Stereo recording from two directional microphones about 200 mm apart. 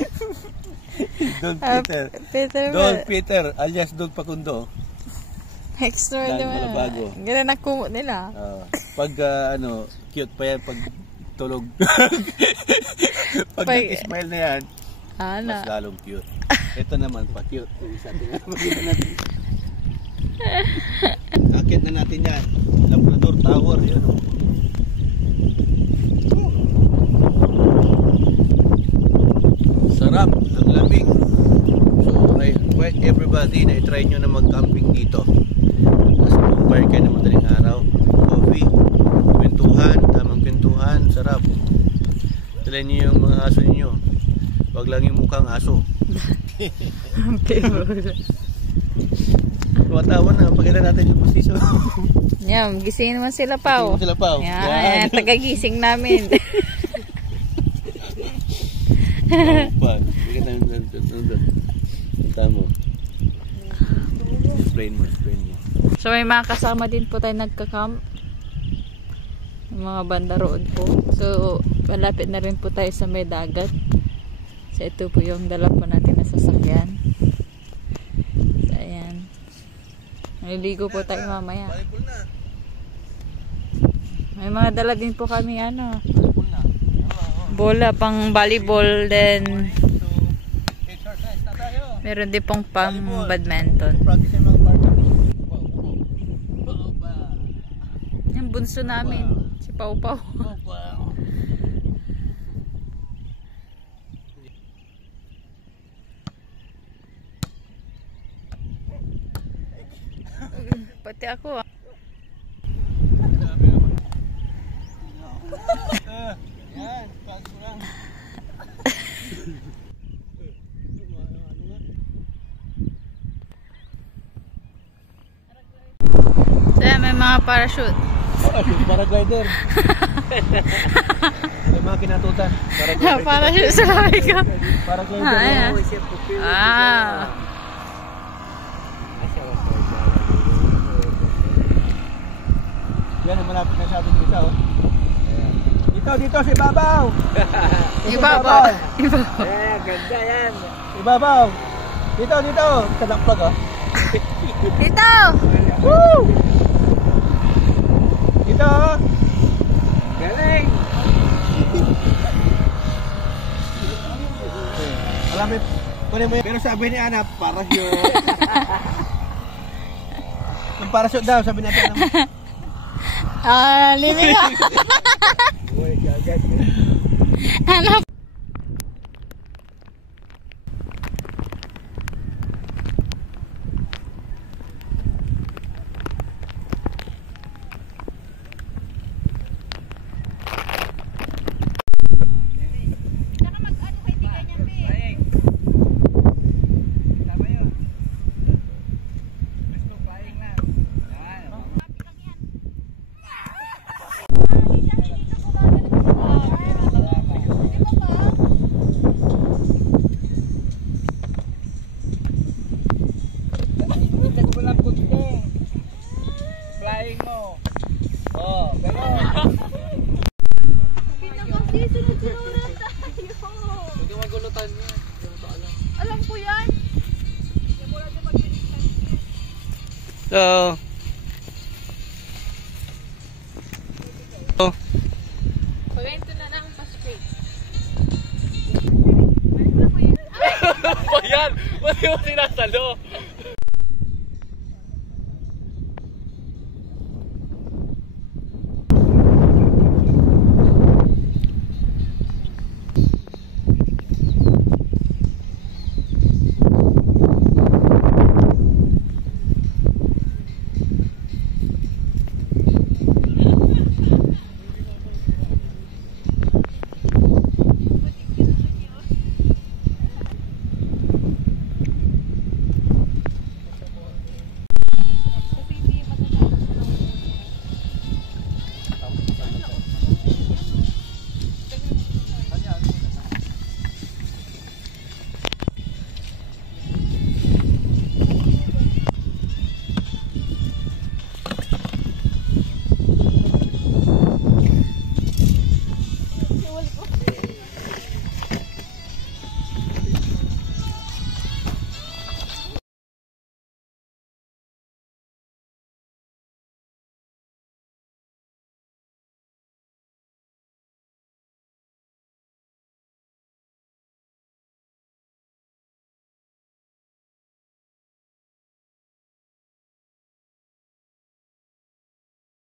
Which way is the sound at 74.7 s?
40° right (ahead or behind).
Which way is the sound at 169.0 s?
Centre (ahead or behind).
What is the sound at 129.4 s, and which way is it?
Speech, 5° right (ahead or behind).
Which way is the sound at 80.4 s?
20° right (ahead or behind).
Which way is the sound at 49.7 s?
5° right (ahead or behind).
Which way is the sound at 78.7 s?
20° right (ahead or behind).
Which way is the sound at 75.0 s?
25° right (ahead or behind).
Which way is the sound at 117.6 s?
20° right (ahead or behind).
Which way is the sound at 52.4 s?
15° right (ahead or behind).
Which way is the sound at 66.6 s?
20° right (ahead or behind).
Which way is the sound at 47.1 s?
10° right (ahead or behind).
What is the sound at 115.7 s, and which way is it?
Vehicle, 15° right (ahead or behind).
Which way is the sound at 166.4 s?
45° right (ahead or behind).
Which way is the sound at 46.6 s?
25° right (ahead or behind).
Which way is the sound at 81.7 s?
60° right (ahead or behind).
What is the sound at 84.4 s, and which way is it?
Speech, 15° right (ahead or behind).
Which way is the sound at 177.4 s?
15° right (ahead or behind).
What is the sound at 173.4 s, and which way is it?
Speech, 15° right (ahead or behind).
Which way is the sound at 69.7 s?
20° right (ahead or behind).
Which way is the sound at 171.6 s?
15° right (ahead or behind).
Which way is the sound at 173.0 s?
20° right (ahead or behind).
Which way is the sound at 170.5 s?
20° left (ahead or behind).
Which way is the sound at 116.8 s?
30° right (ahead or behind).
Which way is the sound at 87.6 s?
10° right (ahead or behind).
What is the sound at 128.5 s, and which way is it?
Speech, 40° left (ahead or behind).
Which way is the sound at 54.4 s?
5° right (ahead or behind).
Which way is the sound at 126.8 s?
10° right (ahead or behind).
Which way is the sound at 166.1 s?
30° right (ahead or behind).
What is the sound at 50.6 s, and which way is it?
Speech, 15° left (ahead or behind).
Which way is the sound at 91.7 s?
Centre (ahead or behind).